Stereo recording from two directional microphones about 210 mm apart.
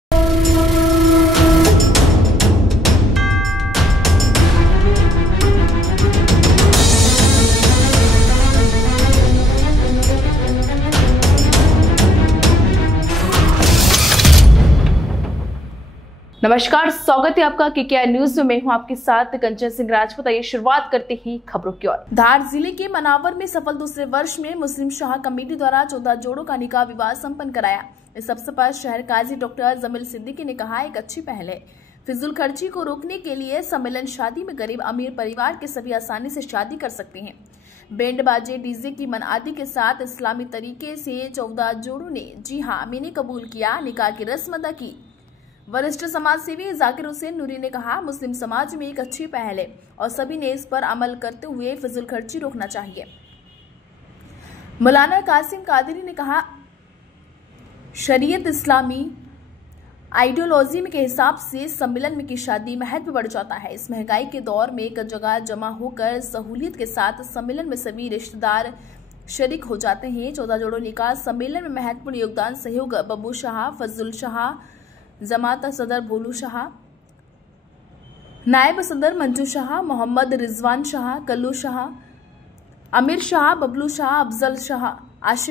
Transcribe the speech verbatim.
नमस्कार, स्वागत है आपका केकेआर न्यूज में। मैं हूं आपके साथ कंचन सिंह राजपूत। आइए शुरुआत करते हैं खबरों की ओर। धार जिले के मनावर में सफल दूसरे वर्ष में मुस्लिम शाह कमेटी द्वारा चौदह जोड़ों का निकाह विवाह संपन्न कराया। इस अवसर पर शहर काजी डॉक्टर जमील सिद्दीकी ने कहा, एक अच्छी पहल है। फिजूल खर्ची को रोकने के लिए सम्मेलन शादी में गरीब अमीर परिवार के सभी आसानी से शादी कर सकते हैं। बैंड बाजे डीजे की मनादी के साथ इस्लामी तरीके से चौदह जोड़ों ने जी हाँ मैंने कबूल किया निकाह की रस्म अदा की। वरिष्ठ समाज सेवी जाकिर हुसैन नूरी ने कहा, मुस्लिम समाज में एक अच्छी पहल है और सभी ने इस पर अमल करते हुए फिजूल खर्ची रोकना चाहिए। मौलाना कासिम कादरी ने कहा, शरीयत इस्लामी आइडियोलॉजी के हिसाब से सम्मेलन में की शादी महत्व बढ़ जाता है। इस महंगाई के दौर में एक जगह जमा होकर सहूलियत के साथ सम्मेलन में सभी रिश्तेदार शरीक हो जाते हैं। चौदह जोड़ों निकाह सम्मेलन में महत्वपूर्ण योगदान सहयोग बब्बू शाह, फजल शाह, जमात सदर भोलू शाह, नायब सदर मंजू शाह, मोहम्मद रिजवान शाह, कल्लू शाह, अमीर शाह, बबलू शाह, अफजल शाह, आशिक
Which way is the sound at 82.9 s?
5° left (ahead or behind).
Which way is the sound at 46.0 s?
15° left (ahead or behind).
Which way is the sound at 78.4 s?
15° left (ahead or behind).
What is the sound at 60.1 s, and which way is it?
A woman's voice, 15° left (ahead or behind).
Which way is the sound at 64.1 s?
15° left (ahead or behind).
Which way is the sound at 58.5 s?
15° left (ahead or behind).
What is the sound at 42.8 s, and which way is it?
A woman's voice, 15° left (ahead or behind).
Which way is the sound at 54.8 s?
15° left (ahead or behind).